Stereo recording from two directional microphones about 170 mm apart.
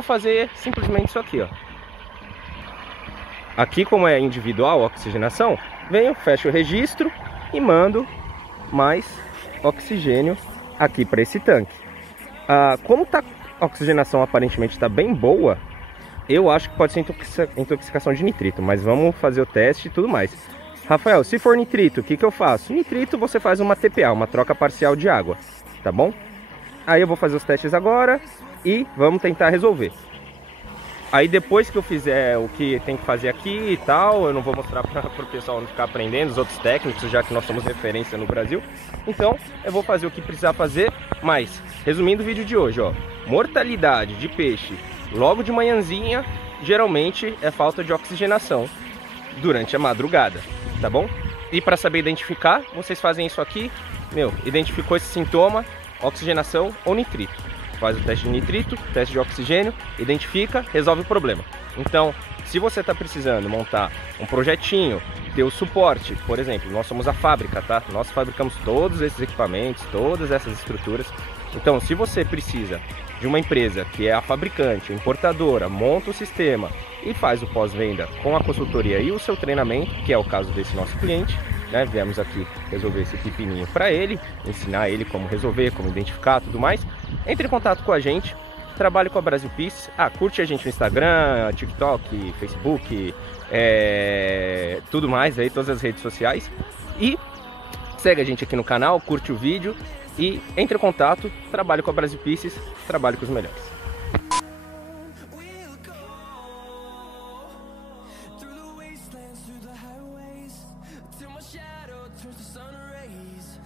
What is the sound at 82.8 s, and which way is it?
Speech, 10° right (ahead or behind).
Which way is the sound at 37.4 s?
35° left (ahead or behind).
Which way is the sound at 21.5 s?
15° right (ahead or behind).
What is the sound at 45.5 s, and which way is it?
Speech, 10° left (ahead or behind).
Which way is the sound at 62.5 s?
5° left (ahead or behind).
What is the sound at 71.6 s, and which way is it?
Speech, 10° left (ahead or behind).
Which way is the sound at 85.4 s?
15° left (ahead or behind).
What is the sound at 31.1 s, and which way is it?
Speech, centre (ahead or behind).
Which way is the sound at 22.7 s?
10° right (ahead or behind).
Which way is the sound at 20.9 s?
5° right (ahead or behind).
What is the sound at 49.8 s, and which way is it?
Speech, 5° left (ahead or behind).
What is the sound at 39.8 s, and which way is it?
Speech, 15° left (ahead or behind).